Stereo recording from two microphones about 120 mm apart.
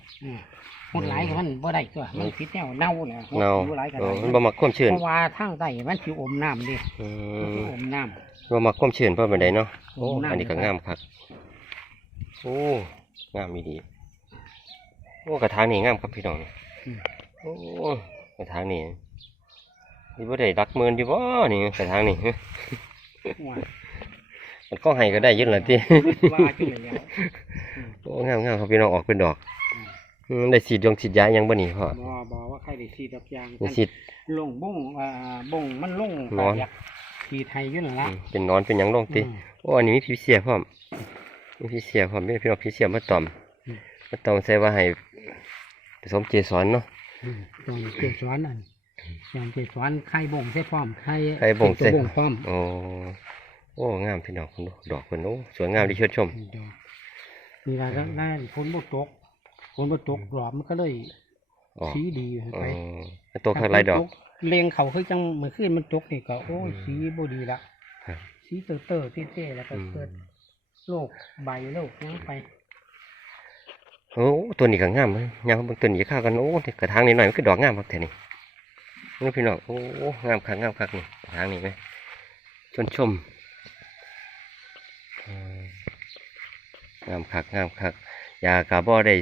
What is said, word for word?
หดหลายกับมันบ่ได้ตัวมันผิดแนวเน่าเลยเน่ามันบ่มักความชื้นเพราะว่าทางใต้มันสิอมน้ำดิอมน้ำบ่มักความชื้นเพราะมันได้เนาะโอ้อันนี้ก็งามครับโอ้งามดีโอ้กระถางนี่งามครับพี่น้องโอ้กระถางนี่นี่บ่ได้รักเมินดิบ่นี่กระถางนี่มันก็ให้ก็ได้ยึดเลยที่โอ้งามงามครับพี่น้องออกเป็นดอกได้สีดยงสีดยายังบ่หนีพ่อบ่บ่ว่าใครได้สีดอกยางได้สีดลงบ่งอ่าบ่งมันลงนอนสีไทยอยู่นั่นละเป็นนอนเป็นยังลงติโอ้อันนี้มีผีเสียพร้อมมีผีเสียพร้อมมีพี่น้องผีเสียมาตอมมาตอมใส่ว่าให้ผสมเจสรเนาะตอมเจสรนั่นอย่างเจสรไข่บ่งใส่พร้อมไข่ไข่บ่งใส่พร้อมโอ้โอ้งามพี่น้องคุณดูดอกคุณโอ้สวยงามที่ชดชมนี่ละก็ได้ฝนบ่ตกฝนบ่ตกดอกมันก็เลยสีดีไปตกอะไรดอกเลี้ยงเขาคือจังเมื่อคืนมันตกนี่ก็โอ้สีบ่ดีละสีเตอร์เตอร์เต้ๆแล้วก็เกิดโรคใบโรคนี้ไปโอ้ตัวนี้ก็งามเลยยาวบางตัวนี้ข้าวกันโอ้กระถางนี้หน่อยมันคือดอกงามมากแท้นี่นี่พี่น้องโอ้งามคักงามคักนี่กระถางนี้ไหมชนชมงามคักงามคักยากระบอกได้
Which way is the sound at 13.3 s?
Centre (ahead or behind).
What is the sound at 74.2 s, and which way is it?
Speech, 10° left (ahead or behind).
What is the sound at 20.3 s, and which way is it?
Speech, 5° right (ahead or behind).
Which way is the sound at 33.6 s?
15° left (ahead or behind).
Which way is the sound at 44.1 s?
15° left (ahead or behind).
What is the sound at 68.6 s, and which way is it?
Speech, 60° left (ahead or behind).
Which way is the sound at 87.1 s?
Centre (ahead or behind).